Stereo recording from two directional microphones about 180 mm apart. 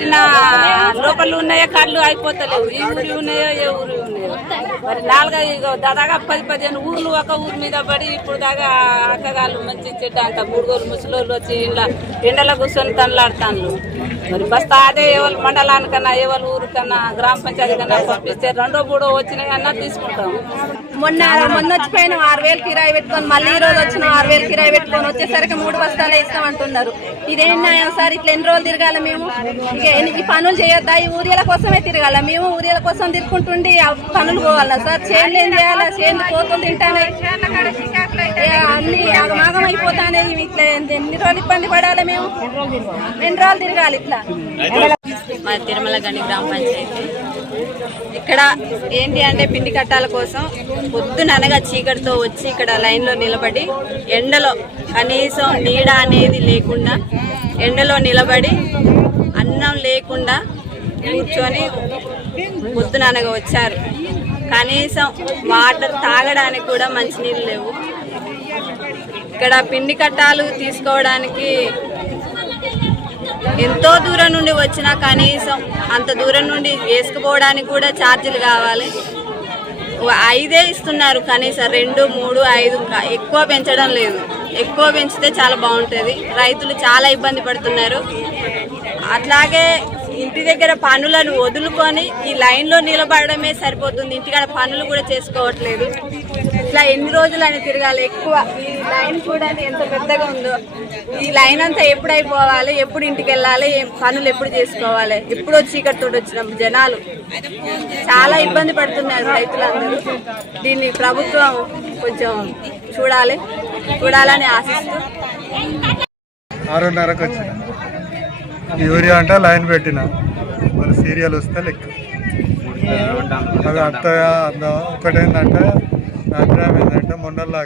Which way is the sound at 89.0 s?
5° right (ahead or behind).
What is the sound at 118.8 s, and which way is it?
Speech, 10° right (ahead or behind).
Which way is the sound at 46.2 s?
10° right (ahead or behind).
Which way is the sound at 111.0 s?
15° right (ahead or behind).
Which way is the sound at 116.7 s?
10° right (ahead or behind).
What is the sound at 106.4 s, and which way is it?
A man's voice, 10° right (ahead or behind).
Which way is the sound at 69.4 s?
5° right (ahead or behind).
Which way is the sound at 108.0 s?
15° right (ahead or behind).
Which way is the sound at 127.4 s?
10° right (ahead or behind).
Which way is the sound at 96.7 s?
10° right (ahead or behind).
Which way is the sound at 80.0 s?
5° right (ahead or behind).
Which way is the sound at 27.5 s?
15° right (ahead or behind).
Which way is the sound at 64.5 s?
10° right (ahead or behind).